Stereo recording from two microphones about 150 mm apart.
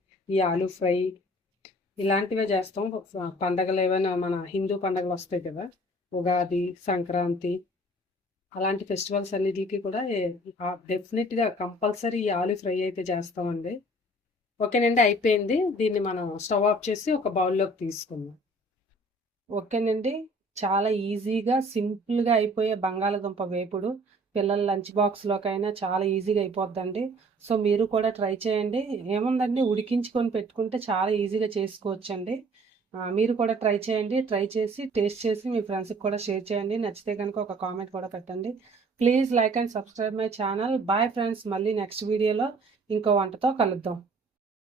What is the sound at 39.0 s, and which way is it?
A woman's voice, 50° right (ahead or behind).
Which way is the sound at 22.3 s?
45° right (ahead or behind).